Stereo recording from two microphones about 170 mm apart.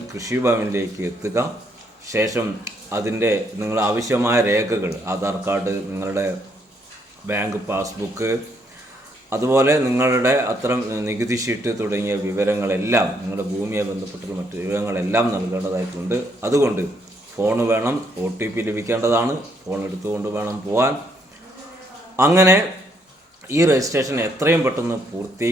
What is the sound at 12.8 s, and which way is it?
Speech, 15° right (ahead or behind).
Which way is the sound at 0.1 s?
20° right (ahead or behind).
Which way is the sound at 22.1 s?
20° right (ahead or behind).